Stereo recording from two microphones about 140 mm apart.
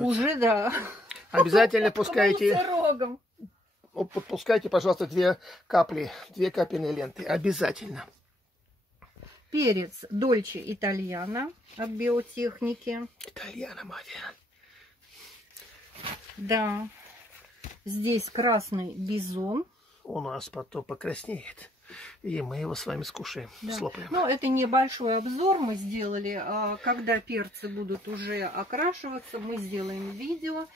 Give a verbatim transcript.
Уже да. Обязательно пускайте, подпускайте, пожалуйста, две капли, две капельные ленты. Обязательно. Перец Дольче Итальяно от Биотехники. Итальяно, Мавия. Да. Здесь красный бизон. У нас потом покраснеет. И мы его с вами скушаем, да. Слопаем. Ну, это небольшой обзор мы сделали. Когда перцы будут уже окрашиваться, мы сделаем видео.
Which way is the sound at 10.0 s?
35° right (ahead or behind).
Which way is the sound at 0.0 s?
10° right (ahead or behind).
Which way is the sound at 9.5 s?
25° right (ahead or behind).